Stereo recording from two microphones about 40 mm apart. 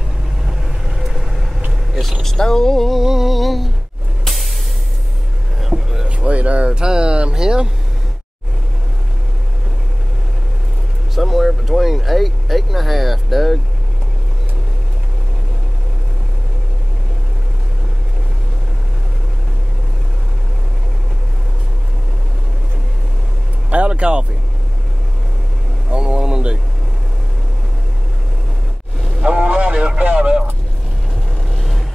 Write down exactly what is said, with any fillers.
Get some stone. Just wait our time here. Somewhere between eight, eight and a half, Doug. Out of coffee. I don't know what I'm gonna do. I'm alright, it's time out.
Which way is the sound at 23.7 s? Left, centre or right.
Right.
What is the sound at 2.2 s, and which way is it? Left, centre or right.
Speech, centre.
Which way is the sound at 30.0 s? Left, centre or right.
Right.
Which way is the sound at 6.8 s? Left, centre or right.
Right.